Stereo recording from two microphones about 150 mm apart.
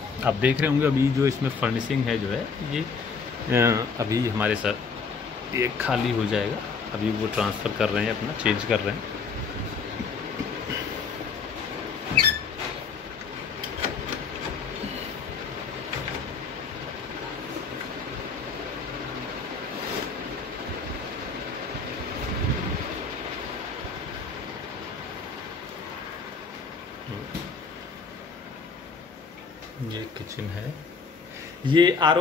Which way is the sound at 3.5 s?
20° right (ahead or behind).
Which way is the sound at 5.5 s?
20° right (ahead or behind).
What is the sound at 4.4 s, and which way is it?
Speech, 10° right (ahead or behind).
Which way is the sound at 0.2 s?
10° right (ahead or behind).